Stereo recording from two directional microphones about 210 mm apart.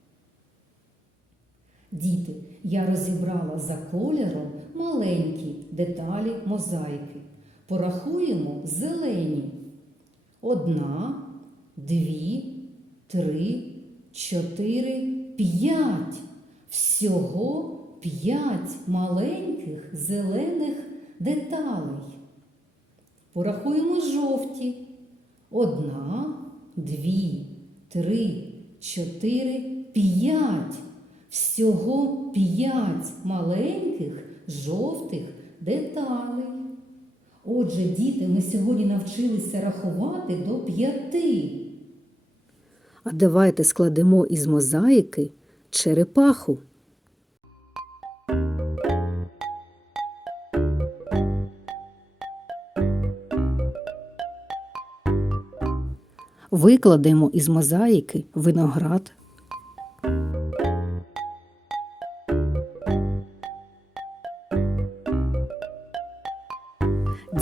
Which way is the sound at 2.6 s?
35° right (ahead or behind).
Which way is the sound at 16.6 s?
30° right (ahead or behind).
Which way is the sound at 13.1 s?
30° right (ahead or behind).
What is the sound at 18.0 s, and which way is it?
A woman's voice, 30° right (ahead or behind).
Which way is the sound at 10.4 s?
30° right (ahead or behind).